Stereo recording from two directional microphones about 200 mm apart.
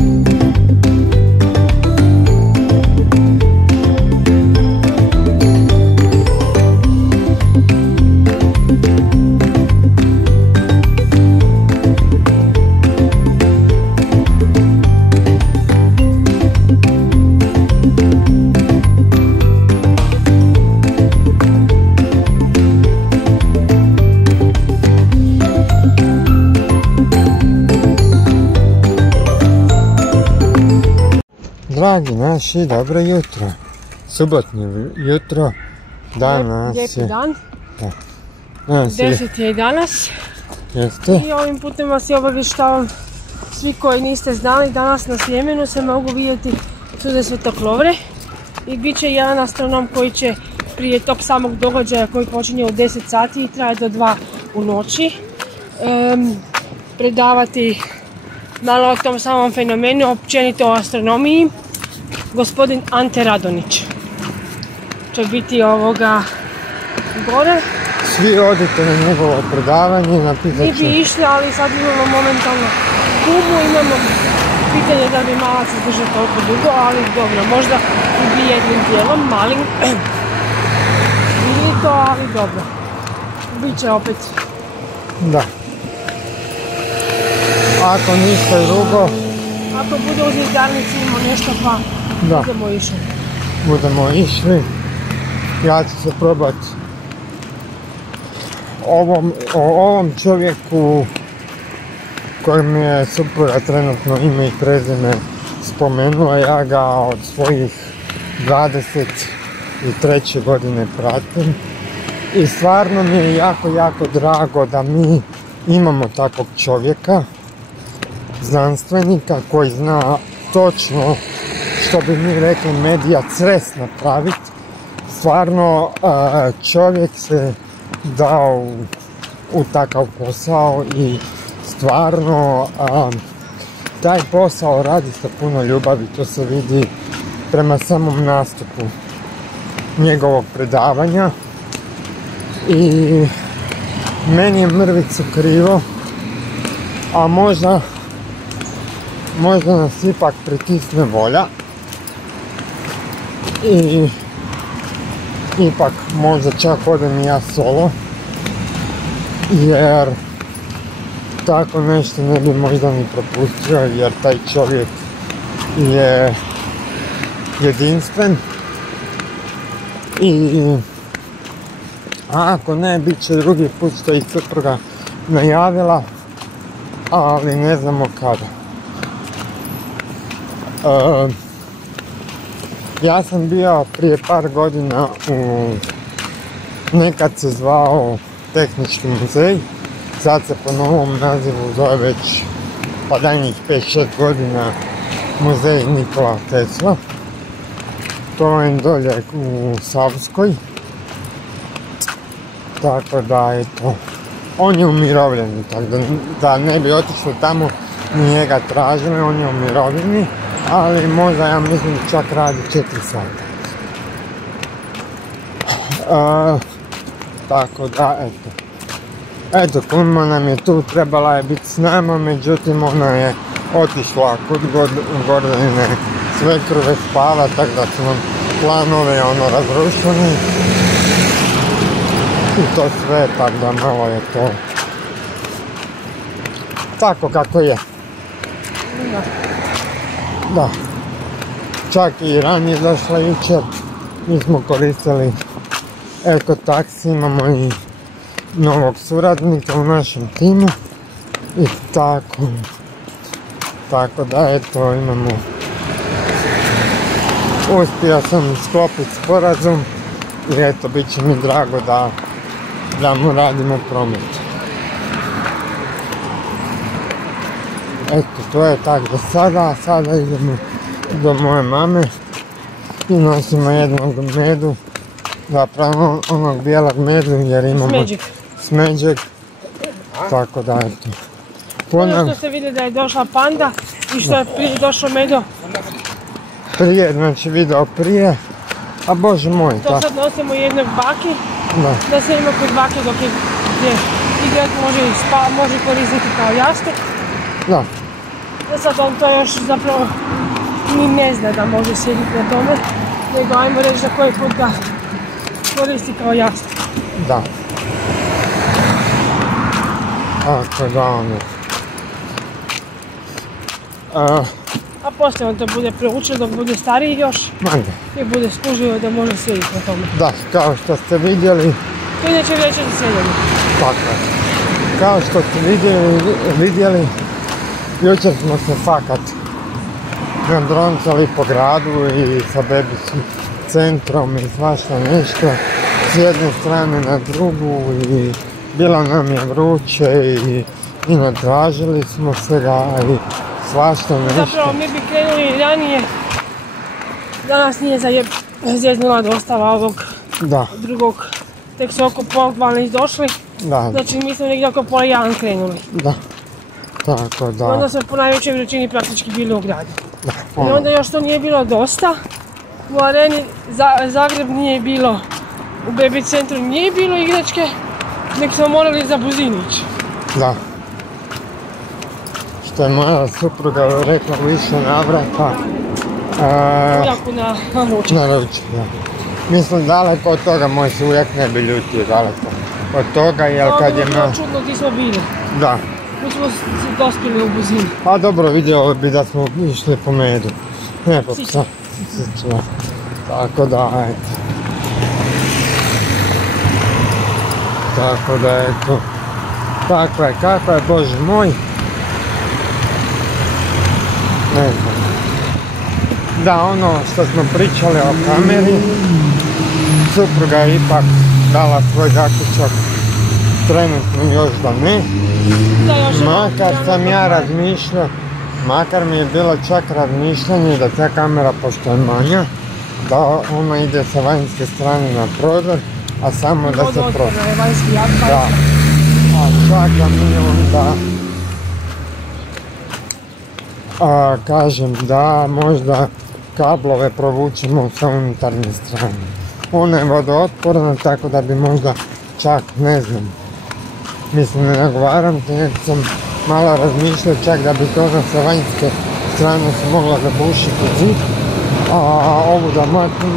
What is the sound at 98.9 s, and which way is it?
Speech, 20° left (ahead or behind).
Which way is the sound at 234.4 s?
10° left (ahead or behind).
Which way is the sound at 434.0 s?
15° left (ahead or behind).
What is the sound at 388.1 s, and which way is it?
Speech, 15° left (ahead or behind).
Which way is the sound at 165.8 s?
15° left (ahead or behind).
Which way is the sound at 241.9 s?
15° left (ahead or behind).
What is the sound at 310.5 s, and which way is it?
Speech, 15° left (ahead or behind).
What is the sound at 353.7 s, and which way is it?
Speech, 15° left (ahead or behind).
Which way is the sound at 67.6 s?
55° right (ahead or behind).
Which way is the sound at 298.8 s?
15° right (ahead or behind).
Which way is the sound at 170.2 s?
25° left (ahead or behind).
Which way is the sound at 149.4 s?
20° left (ahead or behind).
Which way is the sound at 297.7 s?
20° left (ahead or behind).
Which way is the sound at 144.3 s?
15° left (ahead or behind).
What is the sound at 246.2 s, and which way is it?
Speech, 20° left (ahead or behind).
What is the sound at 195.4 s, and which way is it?
Speech, 20° left (ahead or behind).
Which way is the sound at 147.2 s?
15° left (ahead or behind).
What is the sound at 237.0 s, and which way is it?
Speech, 15° left (ahead or behind).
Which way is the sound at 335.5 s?
55° right (ahead or behind).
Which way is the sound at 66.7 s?
50° right (ahead or behind).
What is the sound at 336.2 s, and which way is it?
Speech, 20° left (ahead or behind).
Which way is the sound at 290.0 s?
10° right (ahead or behind).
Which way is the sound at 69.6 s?
15° left (ahead or behind).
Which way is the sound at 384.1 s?
20° right (ahead or behind).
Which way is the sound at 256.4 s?
60° right (ahead or behind).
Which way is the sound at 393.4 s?
25° left (ahead or behind).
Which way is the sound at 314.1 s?
20° left (ahead or behind).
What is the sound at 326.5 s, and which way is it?
Speech, 15° left (ahead or behind).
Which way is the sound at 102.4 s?
15° left (ahead or behind).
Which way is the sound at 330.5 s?
10° left (ahead or behind).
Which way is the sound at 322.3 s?
10° right (ahead or behind).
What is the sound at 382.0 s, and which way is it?
Speech, 15° left (ahead or behind).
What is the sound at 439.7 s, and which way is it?
Speech, 20° left (ahead or behind).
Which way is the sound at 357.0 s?
20° left (ahead or behind).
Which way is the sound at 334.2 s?
15° left (ahead or behind).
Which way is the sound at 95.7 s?
15° left (ahead or behind).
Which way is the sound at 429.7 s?
15° left (ahead or behind).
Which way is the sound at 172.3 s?
15° left (ahead or behind).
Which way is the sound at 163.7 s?
20° left (ahead or behind).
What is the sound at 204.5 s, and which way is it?
Speech, 20° left (ahead or behind).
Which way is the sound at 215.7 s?
20° left (ahead or behind).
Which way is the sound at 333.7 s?
15° left (ahead or behind).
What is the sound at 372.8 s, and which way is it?
Speech, 25° left (ahead or behind).